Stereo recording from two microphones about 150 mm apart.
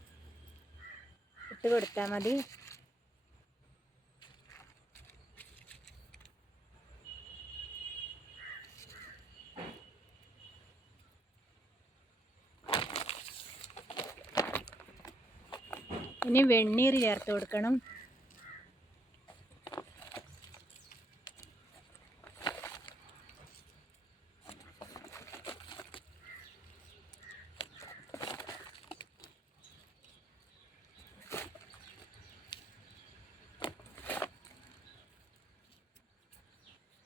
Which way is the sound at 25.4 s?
30° left (ahead or behind).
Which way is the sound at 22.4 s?
20° left (ahead or behind).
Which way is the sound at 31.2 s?
15° left (ahead or behind).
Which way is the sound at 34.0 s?
15° left (ahead or behind).